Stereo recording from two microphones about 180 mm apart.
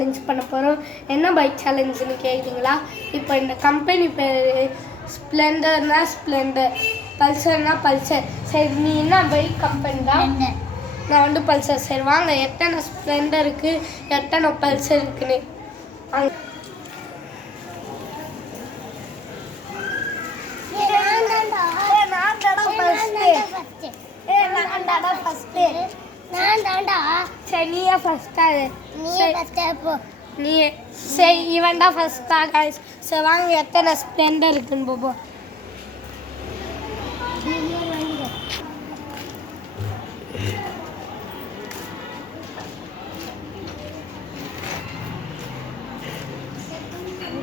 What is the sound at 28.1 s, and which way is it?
A child's voice, 45° left (ahead or behind).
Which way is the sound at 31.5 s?
5° right (ahead or behind).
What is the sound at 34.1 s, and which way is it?
A woman's voice, 30° right (ahead or behind).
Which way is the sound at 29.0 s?
10° right (ahead or behind).